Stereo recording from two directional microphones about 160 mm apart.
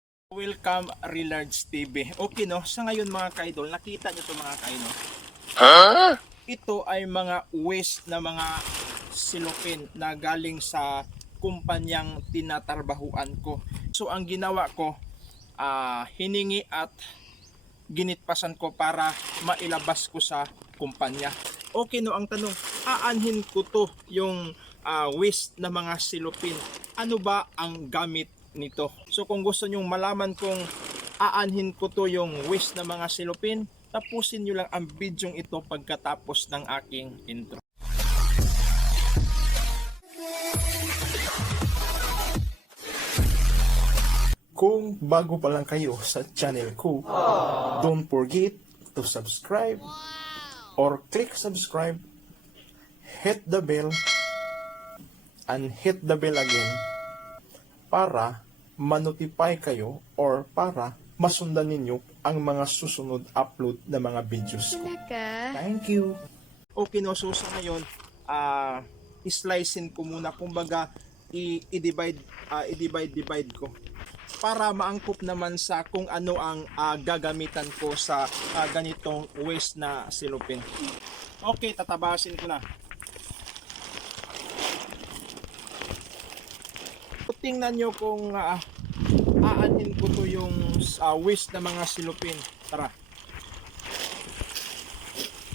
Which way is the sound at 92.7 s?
25° right (ahead or behind).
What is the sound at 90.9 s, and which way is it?
Speech, 15° right (ahead or behind).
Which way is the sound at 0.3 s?
5° left (ahead or behind).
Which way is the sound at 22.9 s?
10° left (ahead or behind).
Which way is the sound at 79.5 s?
5° right (ahead or behind).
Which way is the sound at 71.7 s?
5° right (ahead or behind).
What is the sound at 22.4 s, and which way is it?
Speech, 15° right (ahead or behind).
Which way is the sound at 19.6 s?
5° left (ahead or behind).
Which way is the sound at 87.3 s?
Centre (ahead or behind).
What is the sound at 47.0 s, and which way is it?
Speech, centre (ahead or behind).